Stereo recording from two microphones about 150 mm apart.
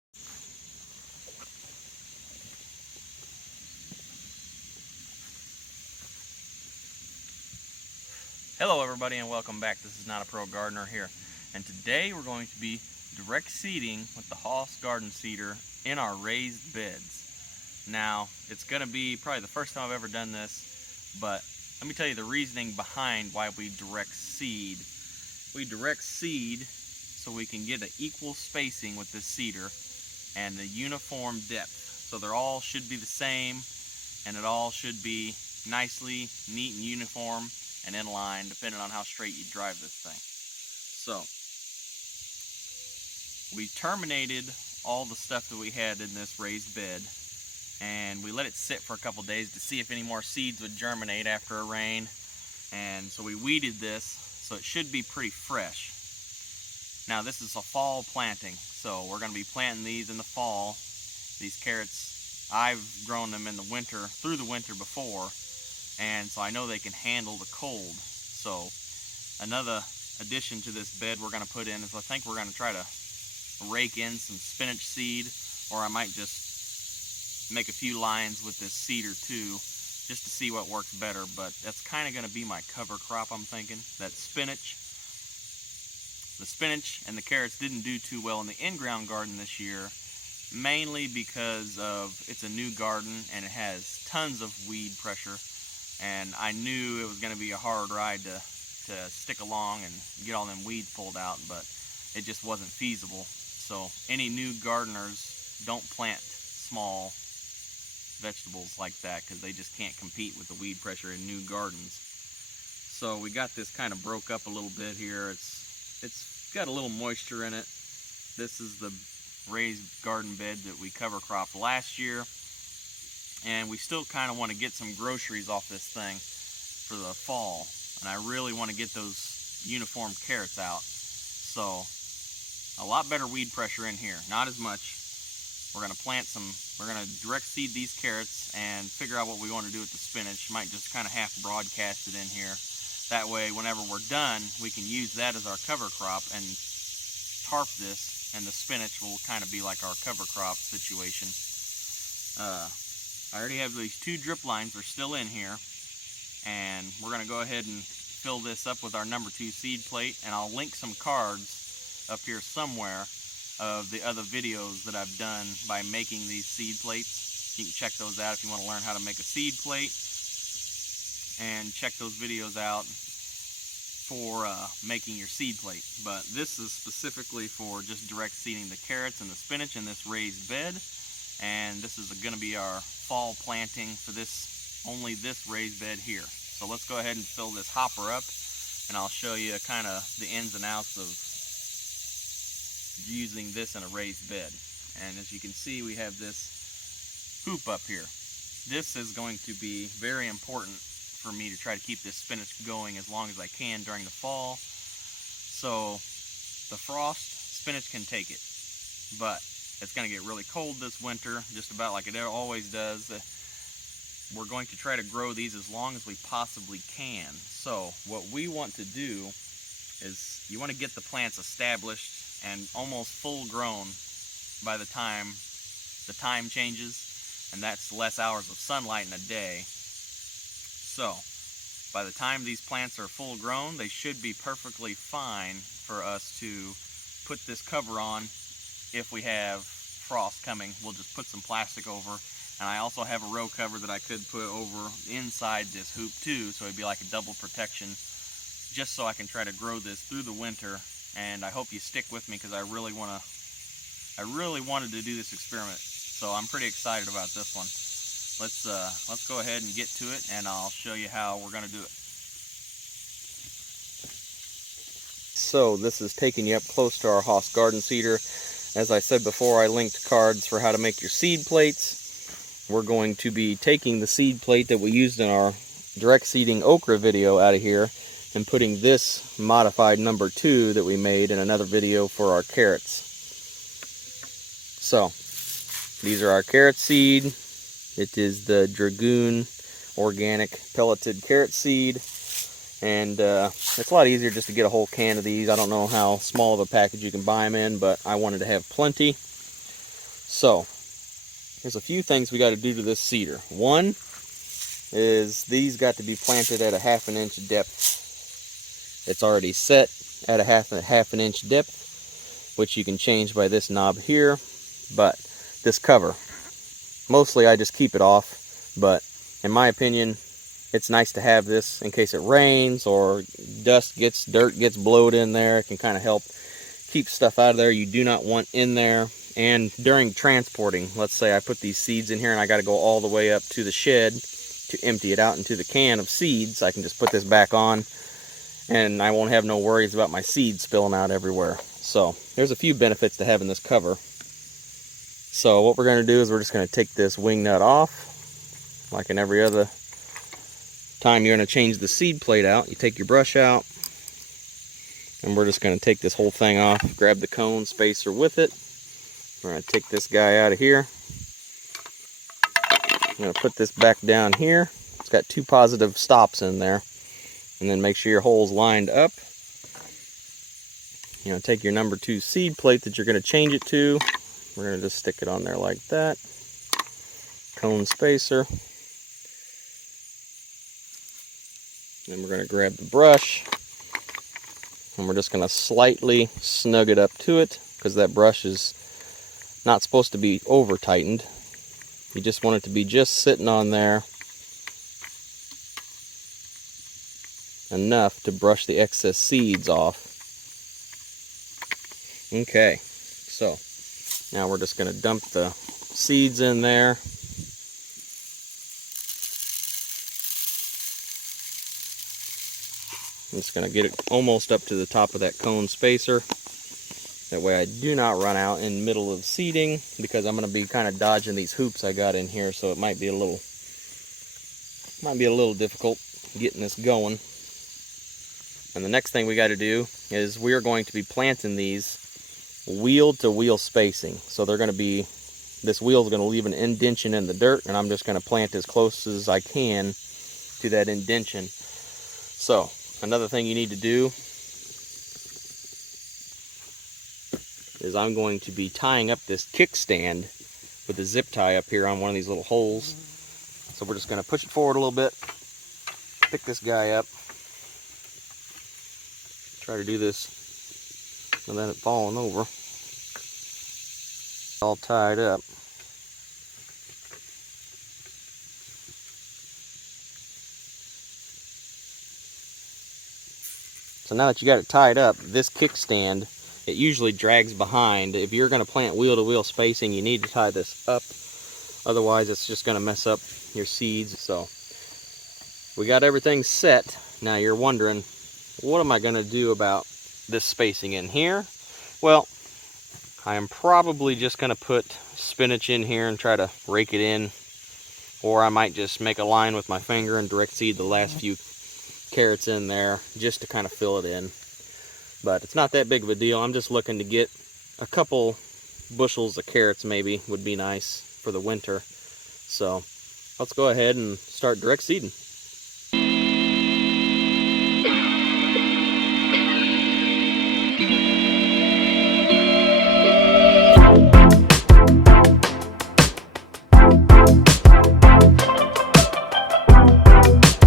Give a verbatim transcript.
Hello everybody and welcome back. This is Not a Pro Gardener here, and today we're going to be direct seeding with the Haas garden seeder in our raised beds. Now it's going to be probably the first time I've ever done this, but let me tell you the reasoning behind why we direct seed. We direct seed so we can get an equal spacing with this seeder and a uniform depth, so they're all should be the same and it all should be nicely neat and uniform and in line, depending on how straight you drive this thing. So we terminated all the stuff that we had in this raised bed, and we let it sit for a couple days to see if any more seeds would germinate after a rain. And so we weeded this, so it should be pretty fresh. Now this is a fall planting, so we're going to be planting these in the fall. These carrots, I've grown them in the winter, through the winter before, and so I know they can handle the cold. So another addition to this bed we're going to put in is I think we're going to try to rake in some spinach seed, or I might just make a few lines with this cedar too, just to see what works better. But that's kind of going to be my cover crop, I'm thinking. That spinach. The spinach and the carrots didn't do too well in the in-ground garden this year, mainly because of it's a new garden and it has tons of weed pressure. And I knew it was going to be a hard ride to, to stick along and get all them weeds pulled out, but it just wasn't feasible. So any new gardeners, don't plant small vegetables like that, because they just can't compete with the weed pressure in new gardens. So we got this kind of broke up a little bit here. It's it's got a little moisture in it. This is the raised garden bed that we cover cropped last year. And we still kind of want to get some groceries off this thing for the fall. And I really want to get those uniform carrots out. So a lot better weed pressure in here, not as much. We're going to plant some, we're going to direct seed these carrots and figure out what we want to do with the spinach. Might just kind of half broadcast it in here. That way, whenever we're done, we can use that as our cover crop and tarp this, and the spinach will kind of be like our cover crop situation. Uh, I already have these two drip lines, they're still in here, and we're going to go ahead and fill this up with our number two seed plate, and I'll link some cards up here somewhere of the other videos that I've done by making these seed plates. You can check those out if you want to learn how to make a seed plate, and check those videos out for uh, making your seed plate. But this is specifically for just direct seeding the carrots and the spinach in this raised bed. And this is going to be our fall planting for this, only this raised bed here. So let's go ahead and fill this hopper up, and I'll show you kind of the ins and outs of using this in a raised bed. And as you can see, we have this hoop up here. This is going to be very important for me to try to keep this spinach going as long as I can during the fall. So the frost, spinach can take it, but it's going to get really cold this winter, just about like it always does. Uh, we're going to try to grow these as long as we possibly can. So what we want to do is you want to get the plants established and almost full grown by the time the time changes, and that's less hours of sunlight in a day. So by the time these plants are full grown, they should be perfectly fine for us to put this cover on. If we have frost coming, we'll just put some plastic over. And I also have a row cover that I could put over inside this hoop too, so it'd be like a double protection, just so I can try to grow this through the winter. And I hope you stick with me, because I really want to I really wanted to do this experiment, so I'm pretty excited about this one. Let's uh, let's go ahead and get to it, and I'll show you how we're going to do it. So this is taking you up close to our Haas garden seeder. As I said before, I linked cards for how to make your seed plates. We're going to be taking the seed plate that we used in our direct seeding okra video out of here and putting this modified number two that we made in another video for our carrots. So these are our carrot seed. It is the Dragoon organic pelleted carrot seed. And uh, it's a lot easier just to get a whole can of these. I don't know how small of a package you can buy them in, but I wanted to have plenty. So there's a few things we got to do to this cedar. One is these got to be planted at a half an inch depth. It's already set at a half, a half an inch depth, which you can change by this knob here. But this cover, mostly I just keep it off, but in my opinion, it's nice to have this in case it rains or dust gets, dirt gets blowed in there. It can kind of help keep stuff out of there you do not want in there. And during transporting, let's say I put these seeds in here and I got to go all the way up to the shed to empty it out into the can of seeds. I can just put this back on and I won't have no worries about my seeds spilling out everywhere. So there's a few benefits to having this cover. So what we're going to do is we're just going to take this wing nut off. Like in every other time you're going to change the seed plate out, you take your brush out, and we're just going to take this whole thing off, grab the cone spacer with it. We're going to take this guy out of here. I'm going to put this back down here. It's got two positive stops in there. And then make sure your hole's lined up. You know, take your number two seed plate that you're going to change it to. We're going to just stick it on there like that. Cone spacer. Then we're going to grab the brush. And we're just going to slightly snug it up to it, because that brush is not supposed to be over tightened. You just want it to be just sitting on there enough to brush the excess seeds off. Okay, so now we're just going to dump the seeds in there. I'm just going to get it almost up to the top of that cone spacer. That way I do not run out in the middle of seeding, because I'm going to be kind of dodging these hoops I got in here, so it might be a little might be a little difficult getting this going. And the next thing we got to do is we are going to be planting these wheel to wheel spacing. So they're going to be, this wheel is going to leave an indention in the dirt, and I'm just going to plant as close as I can to that indention. So another thing you need to do is I'm going to be tying up this kickstand with a zip tie up here on one of these little holes. So we're just going to push it forward a little bit, pick this guy up, try to do this without it falling over. All tied up. So now that you got it tied up, this kickstand, it usually drags behind. If you're going to plant wheel-to-wheel spacing, you need to tie this up. Otherwise, it's just going to mess up your seeds. So we got everything set. Now you're wondering, what am I going to do about this spacing in here? Well, I am probably just going to put spinach in here and try to rake it in. Or I might just make a line with my finger and direct seed the last few carrots in there just to kind of fill it in. But it's not that big of a deal. I'm just looking to get a couple bushels of carrots, maybe would be nice for the winter. So let's go ahead and start direct seeding.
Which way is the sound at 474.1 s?
30° right (ahead or behind).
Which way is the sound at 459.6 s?
10° right (ahead or behind).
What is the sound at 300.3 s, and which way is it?
Snake, 30° right (ahead or behind).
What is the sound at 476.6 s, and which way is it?
Speech, 45° right (ahead or behind).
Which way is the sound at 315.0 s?
10° right (ahead or behind).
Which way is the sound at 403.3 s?
90° right.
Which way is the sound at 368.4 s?
30° right (ahead or behind).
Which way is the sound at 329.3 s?
60° right (ahead or behind).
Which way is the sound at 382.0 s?
60° right (ahead or behind).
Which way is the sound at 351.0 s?
45° right (ahead or behind).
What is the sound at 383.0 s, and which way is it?
Speech, 35° right (ahead or behind).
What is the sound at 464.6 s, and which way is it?
Speech, 25° right (ahead or behind).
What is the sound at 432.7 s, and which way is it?
Speech, 20° right (ahead or behind).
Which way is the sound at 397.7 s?
30° right (ahead or behind).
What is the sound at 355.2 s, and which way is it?
Speech, 55° right (ahead or behind).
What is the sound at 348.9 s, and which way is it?
Speech, 10° right (ahead or behind).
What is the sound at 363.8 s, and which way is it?
Speech, 20° right (ahead or behind).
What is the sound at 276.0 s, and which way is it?
Speech, 30° right (ahead or behind).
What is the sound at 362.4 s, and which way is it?
Coin, 5° left (ahead or behind).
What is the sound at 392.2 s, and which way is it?
Speech, 35° right (ahead or behind).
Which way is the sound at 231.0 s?
Centre (ahead or behind).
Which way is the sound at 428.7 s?
Centre (ahead or behind).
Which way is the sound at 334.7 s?
20° right (ahead or behind).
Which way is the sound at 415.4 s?
55° right (ahead or behind).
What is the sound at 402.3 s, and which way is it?
Speech, 70° right (ahead or behind).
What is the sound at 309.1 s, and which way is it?
Speech, 35° right (ahead or behind).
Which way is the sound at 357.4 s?
30° right (ahead or behind).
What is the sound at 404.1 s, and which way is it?
Speech, 35° right (ahead or behind).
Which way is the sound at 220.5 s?
5° left (ahead or behind).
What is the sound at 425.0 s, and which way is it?
Speech, 60° right (ahead or behind).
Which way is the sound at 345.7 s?
25° right (ahead or behind).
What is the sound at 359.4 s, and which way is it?
Speech, 15° right (ahead or behind).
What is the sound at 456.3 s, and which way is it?
Cricket, 30° right (ahead or behind).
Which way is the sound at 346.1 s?
20° right (ahead or behind).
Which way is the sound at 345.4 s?
45° right (ahead or behind).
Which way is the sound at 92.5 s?
5° left (ahead or behind).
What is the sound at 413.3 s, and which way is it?
Speech, 30° right (ahead or behind).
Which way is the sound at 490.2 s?
5° right (ahead or behind).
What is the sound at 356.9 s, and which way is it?
Mechanisms, 50° right (ahead or behind).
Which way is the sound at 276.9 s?
30° right (ahead or behind).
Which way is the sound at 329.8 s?
30° right (ahead or behind).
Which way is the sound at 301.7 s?
25° right (ahead or behind).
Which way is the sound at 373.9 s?
5° left (ahead or behind).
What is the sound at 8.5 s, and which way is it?
Speech, centre (ahead or behind).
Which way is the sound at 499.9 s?
25° right (ahead or behind).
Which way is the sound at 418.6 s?
40° right (ahead or behind).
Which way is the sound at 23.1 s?
Centre (ahead or behind).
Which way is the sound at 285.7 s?
5° right (ahead or behind).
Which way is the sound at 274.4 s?
50° right (ahead or behind).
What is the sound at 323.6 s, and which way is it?
Speech, 35° right (ahead or behind).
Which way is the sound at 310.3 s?
25° right (ahead or behind).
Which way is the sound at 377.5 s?
15° right (ahead or behind).